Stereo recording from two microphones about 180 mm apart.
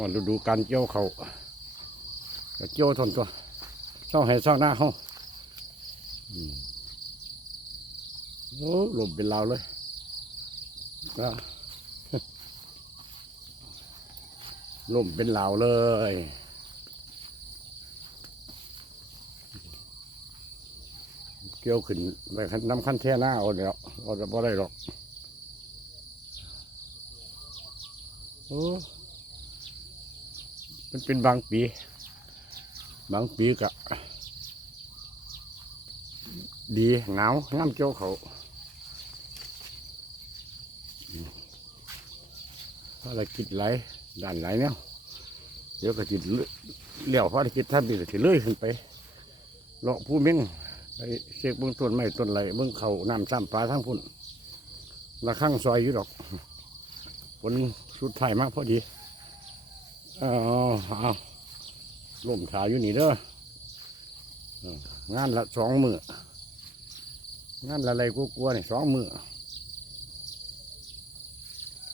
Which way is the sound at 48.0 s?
10° right (ahead or behind).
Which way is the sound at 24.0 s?
15° right (ahead or behind).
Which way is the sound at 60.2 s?
35° right (ahead or behind).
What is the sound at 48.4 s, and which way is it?
Cricket, 25° right (ahead or behind).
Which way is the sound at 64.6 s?
30° right (ahead or behind).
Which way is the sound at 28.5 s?
40° right (ahead or behind).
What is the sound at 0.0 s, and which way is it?
Insect, 5° right (ahead or behind).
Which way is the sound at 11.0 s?
25° right (ahead or behind).